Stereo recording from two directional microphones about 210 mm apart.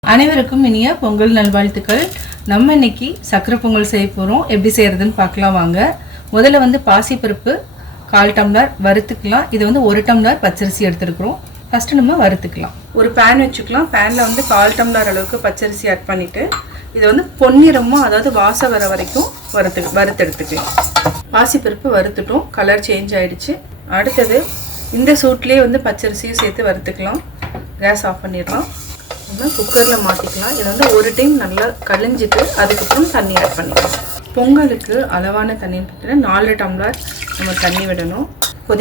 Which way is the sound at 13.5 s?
55° right (ahead or behind).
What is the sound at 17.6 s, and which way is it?
A woman's voice, 55° right (ahead or behind).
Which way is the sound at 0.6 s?
50° right (ahead or behind).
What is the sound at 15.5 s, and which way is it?
A woman's voice, 55° right (ahead or behind).